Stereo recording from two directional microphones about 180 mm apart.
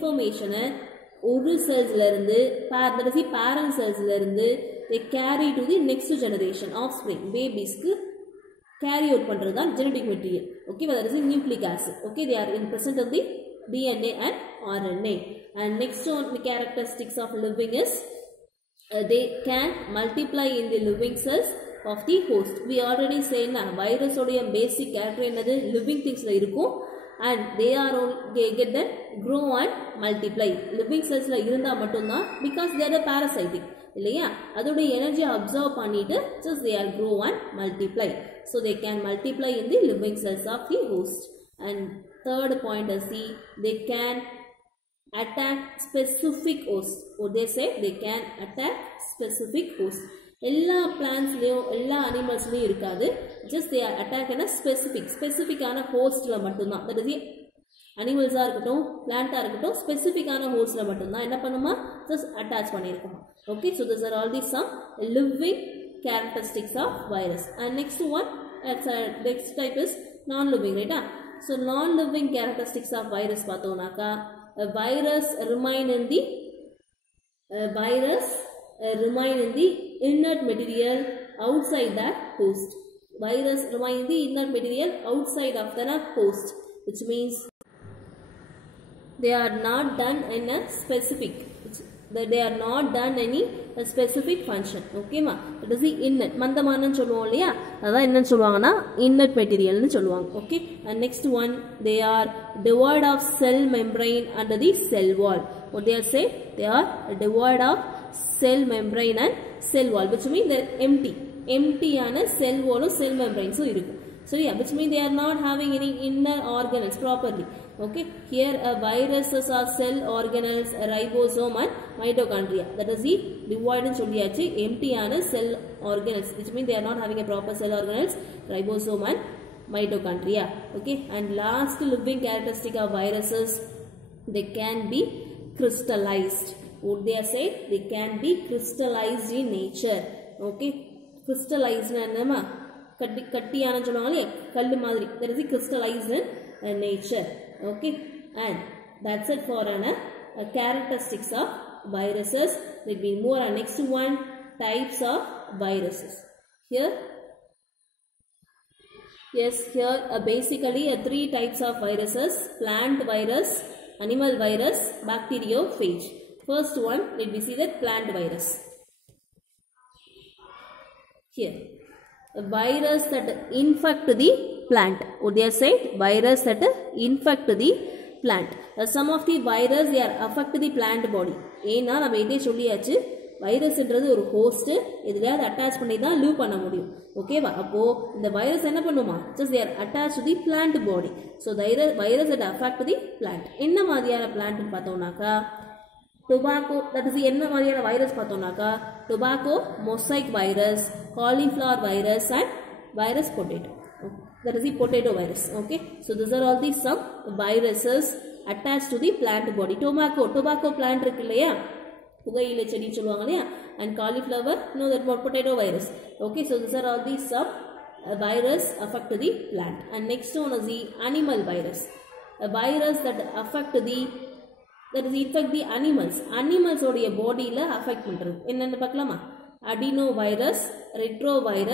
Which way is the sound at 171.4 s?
30° right (ahead or behind).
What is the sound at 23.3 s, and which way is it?
A woman's voice, 25° right (ahead or behind).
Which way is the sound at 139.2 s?
30° right (ahead or behind).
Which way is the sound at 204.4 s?
25° right (ahead or behind).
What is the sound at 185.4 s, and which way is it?
A woman's voice, 30° right (ahead or behind).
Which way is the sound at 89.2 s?
25° right (ahead or behind).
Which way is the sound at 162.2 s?
30° right (ahead or behind).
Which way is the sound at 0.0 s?
30° right (ahead or behind).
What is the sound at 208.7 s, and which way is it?
A woman's voice, 30° right (ahead or behind).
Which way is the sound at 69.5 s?
25° right (ahead or behind).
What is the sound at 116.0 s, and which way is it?
A woman's voice, 30° right (ahead or behind).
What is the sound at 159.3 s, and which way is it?
A woman's voice, 25° right (ahead or behind).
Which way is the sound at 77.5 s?
35° right (ahead or behind).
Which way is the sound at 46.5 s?
30° right (ahead or behind).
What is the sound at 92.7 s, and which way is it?
A woman's voice, 25° right (ahead or behind).